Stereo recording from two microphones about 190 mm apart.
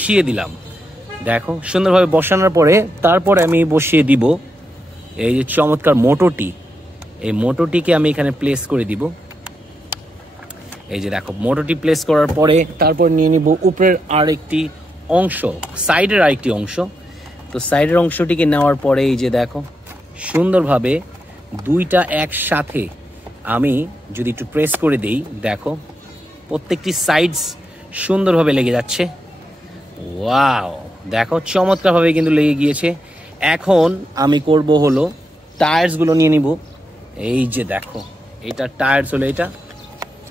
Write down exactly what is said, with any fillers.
বসিয়ে দিলাম। দেখো সুন্দরভাবে বসানোর পরে তারপরে আমি বসিয়ে দিব এই যে চমৎকার মোটরটি। এই মোটরটিকে আমি এখানে প্লেস করে দিব। এই যে দেখো মোটরটি প্লেস করার পরে তারপর নিয়ে নিব উপরের আরেকটি অংশ, সাইডের আরেকটি অংশ। তো সাইডের অংশটিকে নেওয়ার পরে এই যে দেখো সুন্দরভাবে দুইটা একসাথে আমি যদি একটু প্রেস করে দেই, দেখো প্রত্যেকটি সাইডস সুন্দরভাবে লেগে যাচ্ছে। ওয়াও, দেখো চমৎকারভাবে কিন্তু লেগে গিয়েছে। এখন আমি করব হলো টায়ার্সগুলো নিয়ে নিব। এই যে দেখো এটা টায়ার্স হলো, এটা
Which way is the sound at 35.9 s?
15° right (ahead or behind).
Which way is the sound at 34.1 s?
20° right (ahead or behind).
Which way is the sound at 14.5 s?
5° right (ahead or behind).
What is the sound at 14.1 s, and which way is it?
Speech, 20° right (ahead or behind).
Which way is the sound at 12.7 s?
50° right (ahead or behind).